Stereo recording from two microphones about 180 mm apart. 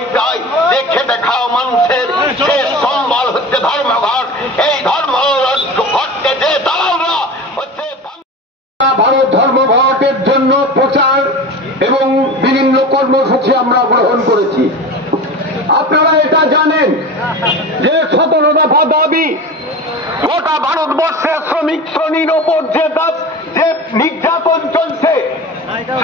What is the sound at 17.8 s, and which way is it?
A man's voice, 80° right.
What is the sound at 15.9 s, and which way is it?
A man's voice, 75° right (ahead or behind).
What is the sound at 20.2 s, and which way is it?
A man's voice, 15° right (ahead or behind).